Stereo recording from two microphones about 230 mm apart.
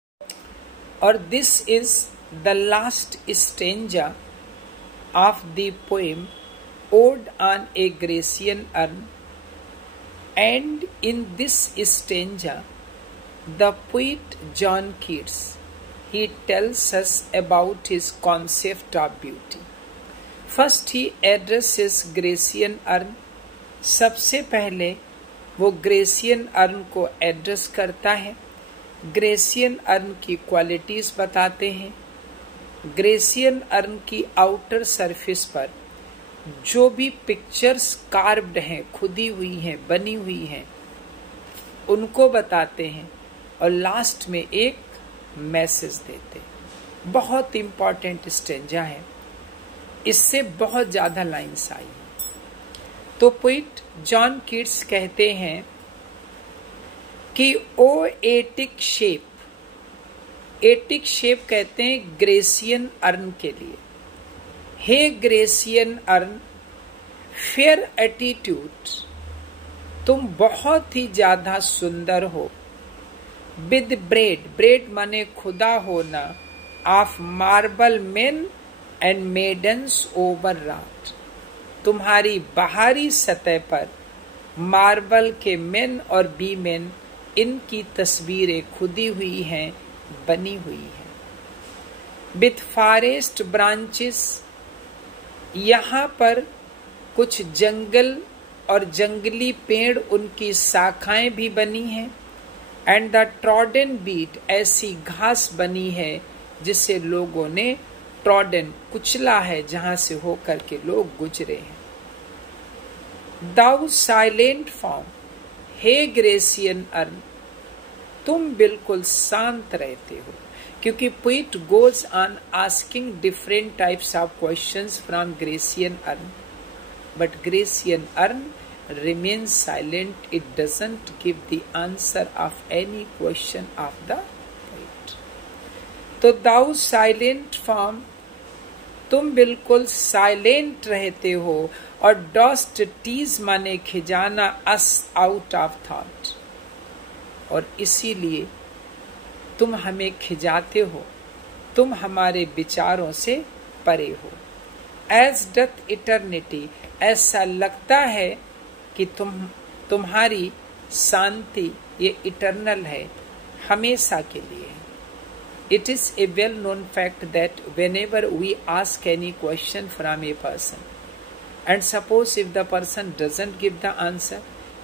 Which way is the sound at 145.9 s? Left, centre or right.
Left.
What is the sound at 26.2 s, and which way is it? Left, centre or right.
Speech, left.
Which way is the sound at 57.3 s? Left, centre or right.
Centre.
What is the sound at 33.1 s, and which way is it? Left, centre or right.
Speech, centre.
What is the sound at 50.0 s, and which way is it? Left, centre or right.
Speech, centre.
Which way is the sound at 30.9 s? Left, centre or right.
Centre.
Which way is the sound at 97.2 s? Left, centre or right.
Centre.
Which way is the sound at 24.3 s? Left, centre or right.
Left.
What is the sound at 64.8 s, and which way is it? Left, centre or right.
Speech, centre.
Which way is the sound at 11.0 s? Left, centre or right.
Centre.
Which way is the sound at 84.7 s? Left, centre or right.
Centre.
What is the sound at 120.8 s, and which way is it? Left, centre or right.
Speech, centre.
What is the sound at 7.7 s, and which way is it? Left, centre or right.
A woman's voice, centre.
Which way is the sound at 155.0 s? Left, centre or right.
Centre.